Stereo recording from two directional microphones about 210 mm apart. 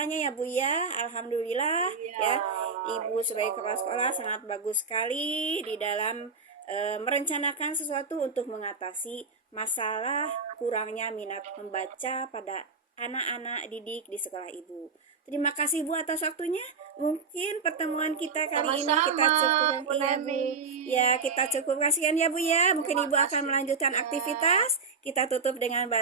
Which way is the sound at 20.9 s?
35° left (ahead or behind).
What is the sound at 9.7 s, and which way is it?
A woman's voice, 25° left (ahead or behind).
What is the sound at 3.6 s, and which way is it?
A woman's voice, 25° left (ahead or behind).